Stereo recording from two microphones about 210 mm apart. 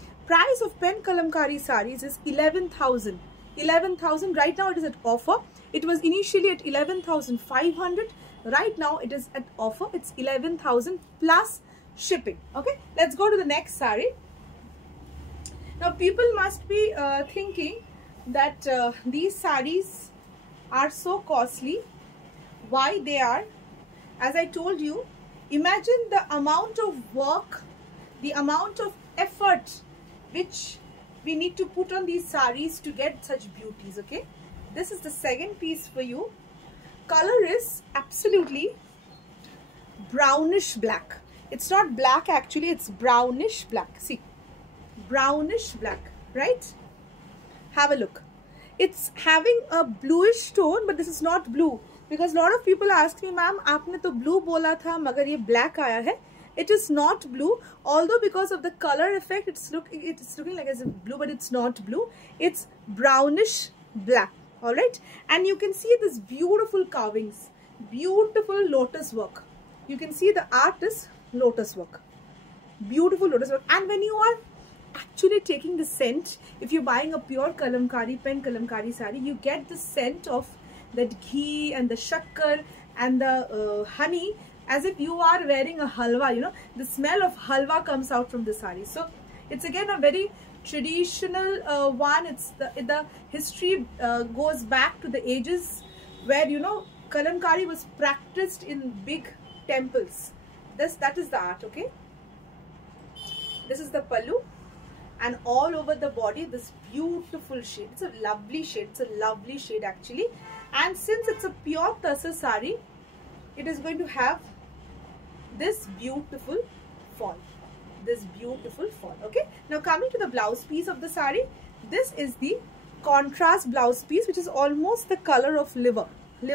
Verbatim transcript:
Price of pen kalamkari sarees is eleven thousand. eleven thousand. Right now it is at offer. It was initially at eleven thousand five hundred. Right now it is at offer. It's eleven thousand plus shipping. Okay, let's go to the next saree. Now people must be uh, thinking that uh, these sarees are so costly. Why they are? As I told you, imagine the amount of work, the amount of effort which we need to put on these sarees to get such beauties. Okay, this is the second piece for you. Color is absolutely brownish black. It's not black actually, it's brownish black. See, brownish black, right? Have a look. It's having a bluish tone, but this is not blue. Because a lot of people ask me, ma'am, aapne to blue bola tha, magar ye black aaya hai. It is not blue, although because of the color effect, it's look it's looking like as if blue, but it's not blue. It's brownish black. All right, and you can see this beautiful carvings, beautiful lotus work. You can see the art is lotus work, beautiful lotus work. And when you are actually taking the scent, if you're buying a pure kalamkari, pen kalamkari saree, you get the scent of that ghee and the shakkar and the uh, honey, as if you are wearing a halwa. You know, the smell of halwa comes out from the saree. So it's again a very traditional uh, one. It's the the history uh, goes back to the ages where, you know, kalamkari was practiced in big temples. This that is the art. Okay, this is the pallu, and all over the body this beautiful shade. It's a lovely shade. It's a lovely shade actually. And since it's a pure tussar sari, it is going to have this beautiful fall. This beautiful fall. Okay, now coming to the blouse piece of the sari, this is the contrast blouse piece, which is almost the color of liver.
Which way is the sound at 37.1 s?
15° left (ahead or behind).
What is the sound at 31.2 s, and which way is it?
A woman's voice, 10° left (ahead or behind).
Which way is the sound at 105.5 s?
10° left (ahead or behind).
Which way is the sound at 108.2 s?
10° left (ahead or behind).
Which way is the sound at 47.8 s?
15° left (ahead or behind).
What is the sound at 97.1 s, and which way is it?
Speech, 10° left (ahead or behind).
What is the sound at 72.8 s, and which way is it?
A woman's voice, 15° left (ahead or behind).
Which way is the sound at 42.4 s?
30° left (ahead or behind).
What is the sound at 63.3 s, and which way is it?
A woman's voice, 15° left (ahead or behind).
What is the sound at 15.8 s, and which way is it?
A woman's voice, 10° left (ahead or behind).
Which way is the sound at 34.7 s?
10° left (ahead or behind).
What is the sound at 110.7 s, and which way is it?
A woman's voice, 5° left (ahead or behind).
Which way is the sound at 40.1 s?
15° left (ahead or behind).